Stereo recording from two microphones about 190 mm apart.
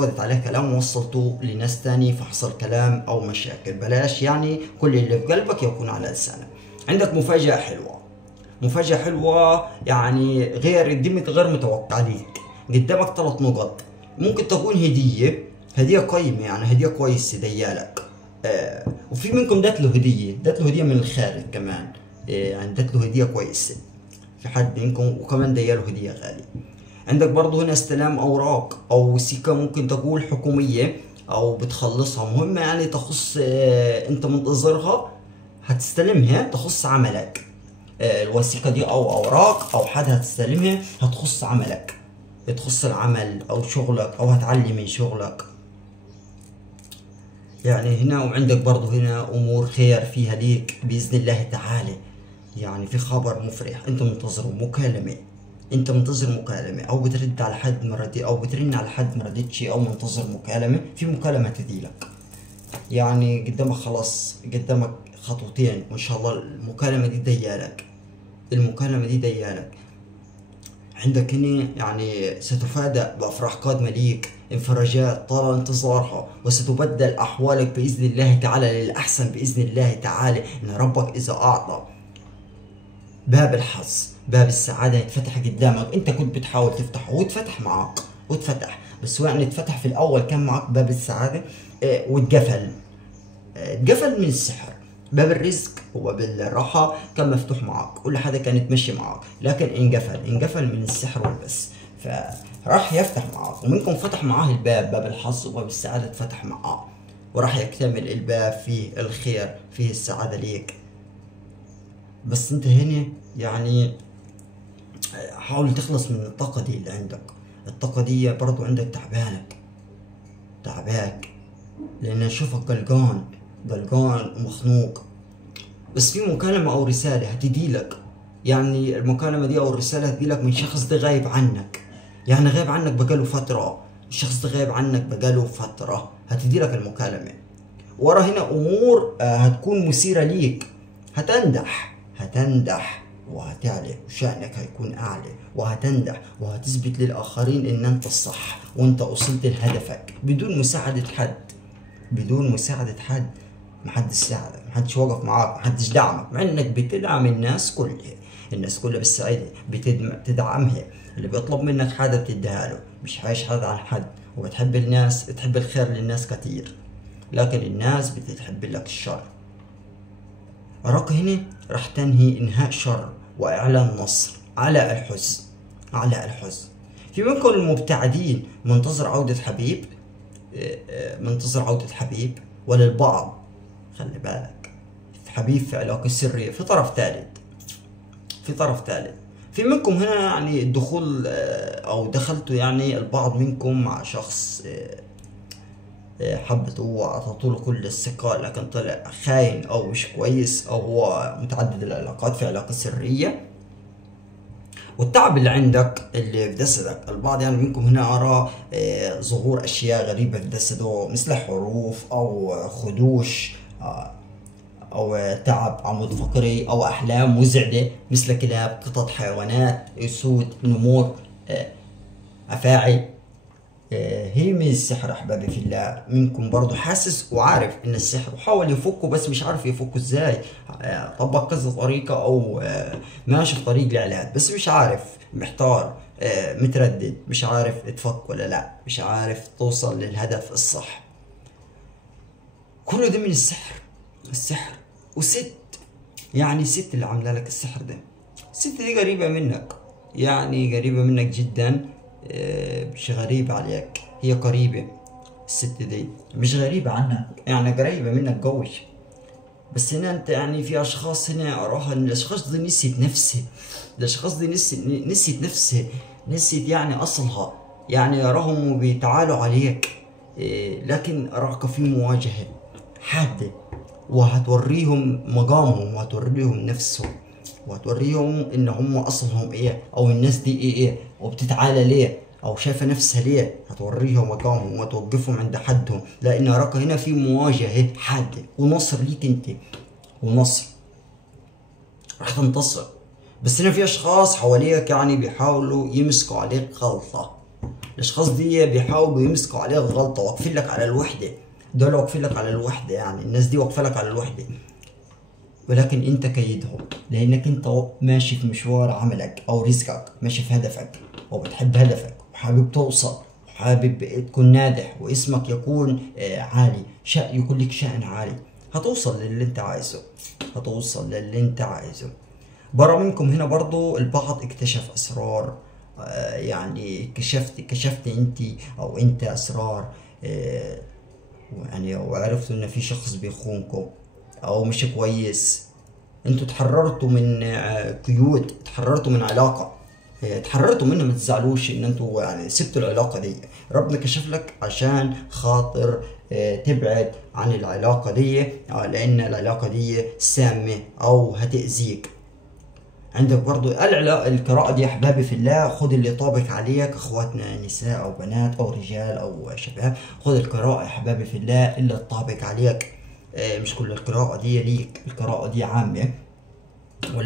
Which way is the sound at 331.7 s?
45° left (ahead or behind).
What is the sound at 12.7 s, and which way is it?
Speech, 50° left (ahead or behind).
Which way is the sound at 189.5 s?
45° left (ahead or behind).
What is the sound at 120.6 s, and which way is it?
Speech, 50° left (ahead or behind).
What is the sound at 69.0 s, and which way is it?
Speech, 55° left (ahead or behind).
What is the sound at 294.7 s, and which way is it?
Speech, 55° left (ahead or behind).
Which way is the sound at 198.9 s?
45° left (ahead or behind).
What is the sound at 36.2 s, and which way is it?
Speech, 50° left (ahead or behind).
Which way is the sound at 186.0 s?
45° left (ahead or behind).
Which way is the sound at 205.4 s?
50° left (ahead or behind).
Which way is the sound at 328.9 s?
45° left (ahead or behind).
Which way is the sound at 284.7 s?
50° left (ahead or behind).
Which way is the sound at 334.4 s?
45° left (ahead or behind).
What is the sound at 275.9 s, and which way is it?
A man's voice, 50° left (ahead or behind).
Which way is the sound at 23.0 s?
50° left (ahead or behind).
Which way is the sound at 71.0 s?
50° left (ahead or behind).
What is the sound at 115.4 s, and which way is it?
A man's voice, 50° left (ahead or behind).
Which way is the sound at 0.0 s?
50° left (ahead or behind).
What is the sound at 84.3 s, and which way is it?
Speech, 50° left (ahead or behind).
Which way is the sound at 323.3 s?
45° left (ahead or behind).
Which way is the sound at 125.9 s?
50° left (ahead or behind).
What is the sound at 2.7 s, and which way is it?
Speech, 50° left (ahead or behind).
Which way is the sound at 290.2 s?
45° left (ahead or behind).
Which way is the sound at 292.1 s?
50° left (ahead or behind).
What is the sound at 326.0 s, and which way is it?
Speech, 45° left (ahead or behind).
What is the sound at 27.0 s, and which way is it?
Speech, 55° left (ahead or behind).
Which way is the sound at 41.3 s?
45° left (ahead or behind).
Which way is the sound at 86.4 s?
45° left (ahead or behind).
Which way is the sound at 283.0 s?
55° left (ahead or behind).